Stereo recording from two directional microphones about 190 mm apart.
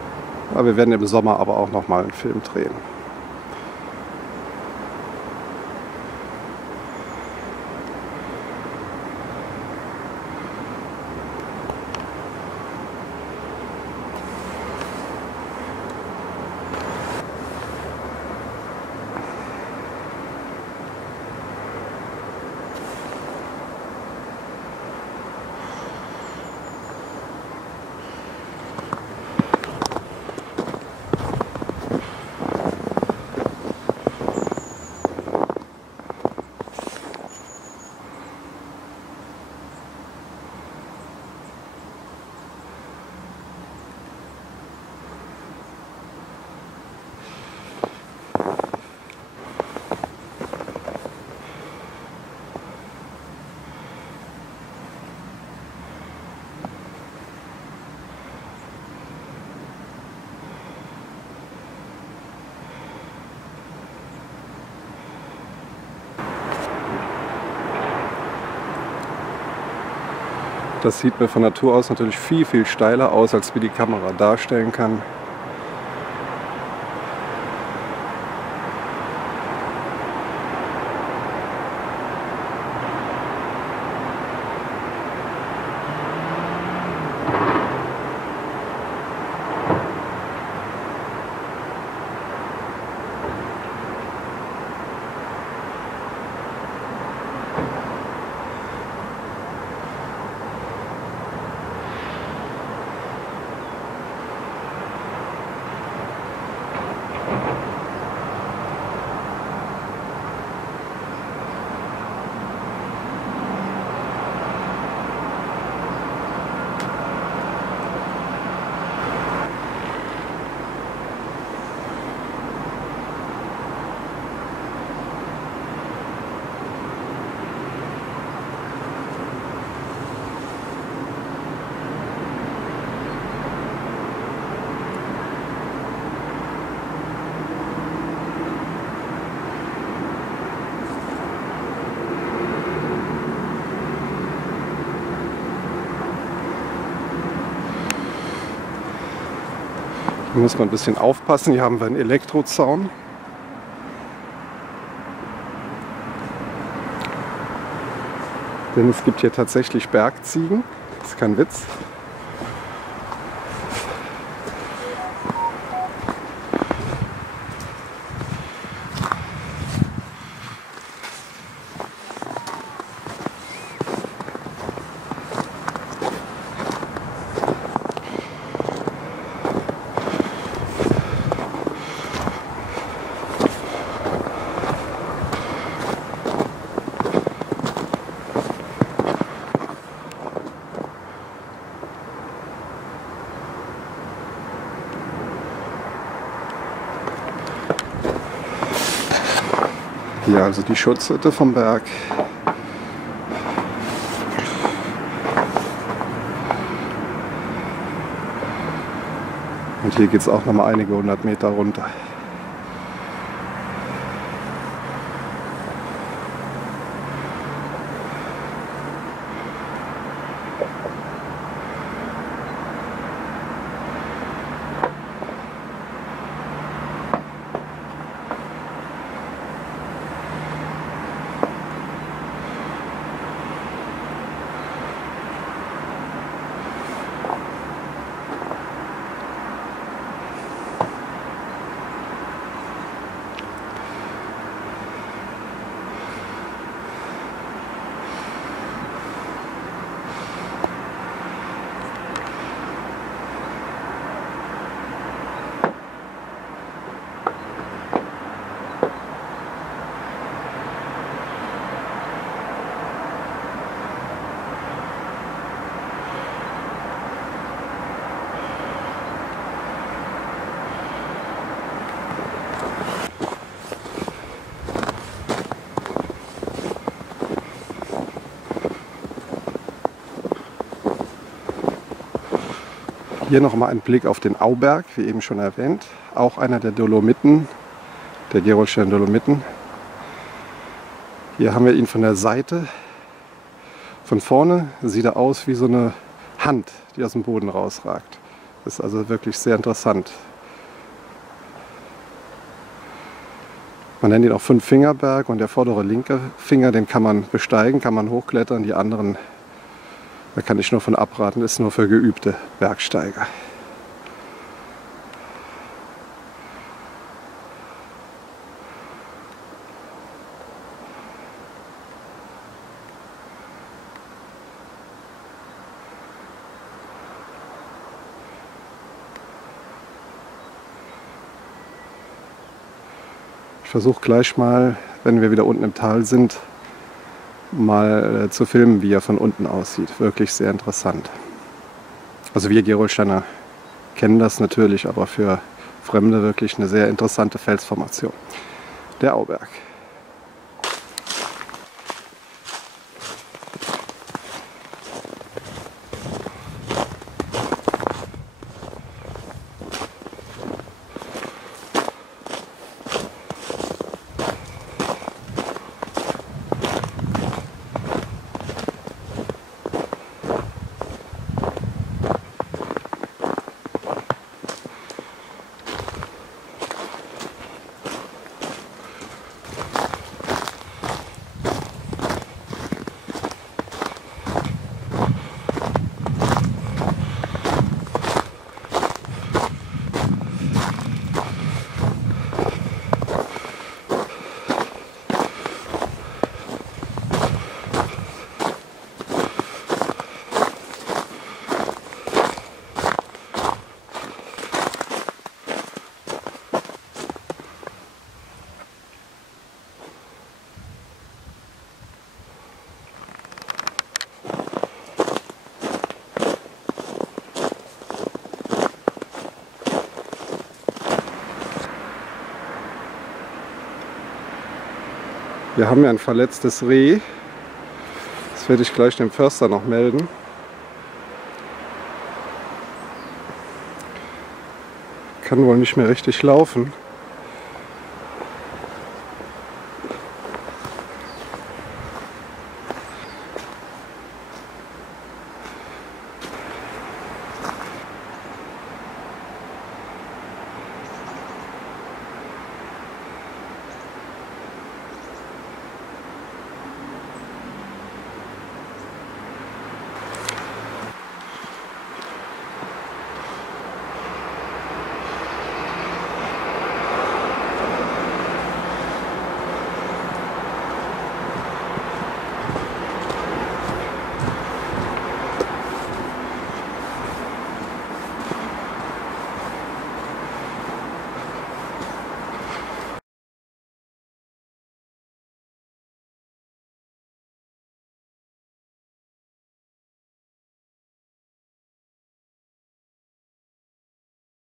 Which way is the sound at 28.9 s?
15° right (ahead or behind).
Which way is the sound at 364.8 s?
15° right (ahead or behind).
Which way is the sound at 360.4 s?
15° right (ahead or behind).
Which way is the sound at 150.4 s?
Centre (ahead or behind).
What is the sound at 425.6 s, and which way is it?
Speech, 5° right (ahead or behind).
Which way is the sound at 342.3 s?
5° right (ahead or behind).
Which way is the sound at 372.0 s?
15° right (ahead or behind).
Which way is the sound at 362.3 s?
15° right (ahead or behind).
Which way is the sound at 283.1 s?
Centre (ahead or behind).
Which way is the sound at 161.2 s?
5° right (ahead or behind).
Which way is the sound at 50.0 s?
Centre (ahead or behind).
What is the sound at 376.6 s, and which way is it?
Walk, 15° right (ahead or behind).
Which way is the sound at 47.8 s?
Centre (ahead or behind).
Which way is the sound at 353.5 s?
15° right (ahead or behind).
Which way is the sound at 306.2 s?
5° right (ahead or behind).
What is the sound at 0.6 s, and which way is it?
Speech, 5° right (ahead or behind).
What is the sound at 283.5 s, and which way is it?
Speech, 5° right (ahead or behind).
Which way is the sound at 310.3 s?
5° right (ahead or behind).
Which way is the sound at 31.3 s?
Centre (ahead or behind).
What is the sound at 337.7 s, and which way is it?
Speech, 5° right (ahead or behind).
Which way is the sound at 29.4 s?
Centre (ahead or behind).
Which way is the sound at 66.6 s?
Centre (ahead or behind).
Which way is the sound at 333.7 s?
5° right (ahead or behind).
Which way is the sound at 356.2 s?
15° right (ahead or behind).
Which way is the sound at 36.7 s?
15° right (ahead or behind).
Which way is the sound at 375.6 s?
15° right (ahead or behind).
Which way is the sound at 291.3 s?
5° right (ahead or behind).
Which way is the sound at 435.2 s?
10° right (ahead or behind).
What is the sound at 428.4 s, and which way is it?
Speech, centre (ahead or behind).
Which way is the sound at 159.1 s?
5° right (ahead or behind).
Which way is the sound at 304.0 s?
5° right (ahead or behind).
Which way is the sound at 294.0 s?
Centre (ahead or behind).